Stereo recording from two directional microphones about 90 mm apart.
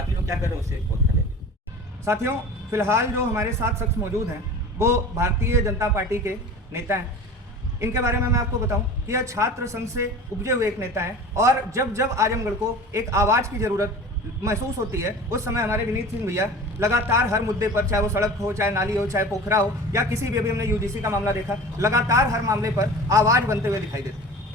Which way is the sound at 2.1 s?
30° right (ahead or behind).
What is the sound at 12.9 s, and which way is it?
A man's voice, 35° right (ahead or behind).